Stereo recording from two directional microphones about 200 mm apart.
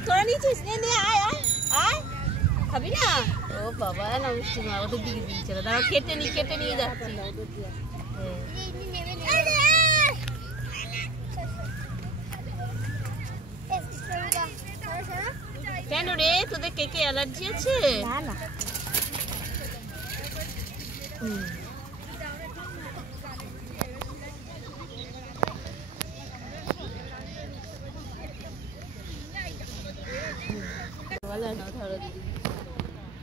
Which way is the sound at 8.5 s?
45° right (ahead or behind).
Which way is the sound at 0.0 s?
Centre (ahead or behind).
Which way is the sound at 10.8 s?
45° left (ahead or behind).